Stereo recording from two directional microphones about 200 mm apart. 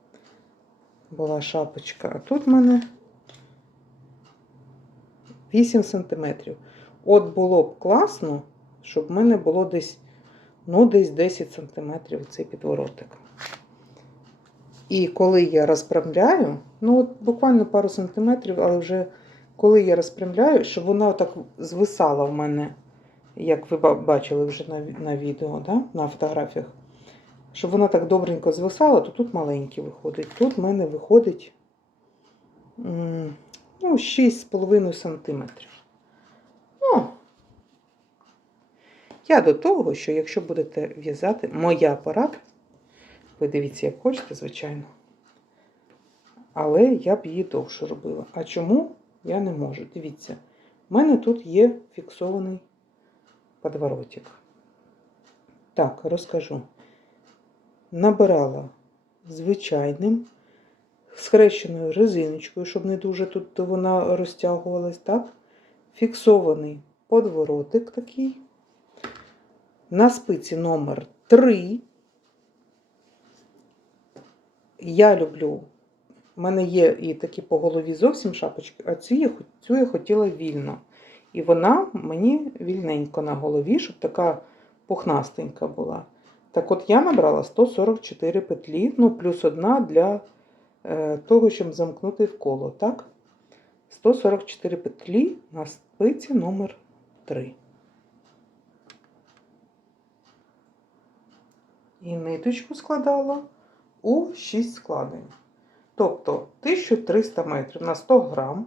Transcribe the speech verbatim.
була шапочка, а тут в мене вісім сантиметрів. От було б класно, щоб в мене було десь, ну, десь десять сантиметрів цей підворотик. І коли я розпрямляю, ну, от буквально пару сантиметрів, але вже коли я розпрямляю, щоб вона так звисала в мене, як ви бачили вже на, на відео, да? На фотографіях, щоб вона так добренько звисала, то тут маленький виходить. Тут в мене виходить, ну, шість з половиною сантиметрів. Ну, я до того, що якщо будете в'язати, моя порада, ви дивіться, як хочете, звичайно, але я б її довше робила. А чому? Я не можу. Дивіться, в мене тут є фіксований подворотик. Так, розкажу. Набирала звичайним, схрещеною резиночкою, щоб не дуже тут вона розтягувалась, так? Фіксований подворотик такий. На спиці номер три. Я люблю, в мене є і такі по голові зовсім шапочки, а цю я, цю я хотіла вільно. І вона мені вільненько на голові, щоб така пухнастенька була. Так от я набрала сто сорок чотири петлі, ну плюс одна для е, того, щоб замкнути в коло, так? сто сорок чотири петлі на спиці номер три. І ниточку складала у шість складень. Тобто тисяча триста метрів на сто грам.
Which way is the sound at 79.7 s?
15° left (ahead or behind).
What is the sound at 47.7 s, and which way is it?
Speech, 25° left (ahead or behind).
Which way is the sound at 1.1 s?
20° left (ahead or behind).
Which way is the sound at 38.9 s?
Centre (ahead or behind).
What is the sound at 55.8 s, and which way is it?
Speech, 30° left (ahead or behind).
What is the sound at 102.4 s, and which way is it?
Speech, centre (ahead or behind).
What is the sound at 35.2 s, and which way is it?
Speech, 10° left (ahead or behind).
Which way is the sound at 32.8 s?
35° left (ahead or behind).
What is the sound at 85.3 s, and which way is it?
Speech, 25° left (ahead or behind).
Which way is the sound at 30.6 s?
30° left (ahead or behind).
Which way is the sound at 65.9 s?
30° left (ahead or behind).